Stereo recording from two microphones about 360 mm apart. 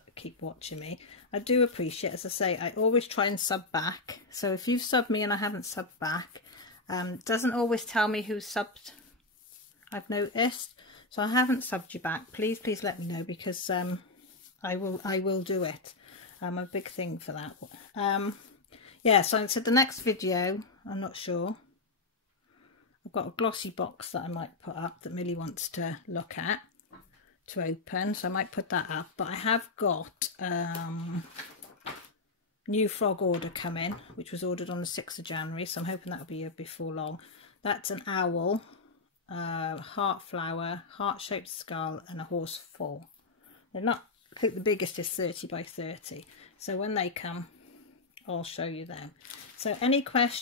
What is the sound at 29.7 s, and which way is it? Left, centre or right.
Speech, left.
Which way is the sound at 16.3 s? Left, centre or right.
Left.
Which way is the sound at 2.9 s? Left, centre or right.
Centre.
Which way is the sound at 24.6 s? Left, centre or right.
Left.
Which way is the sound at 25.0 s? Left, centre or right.
Centre.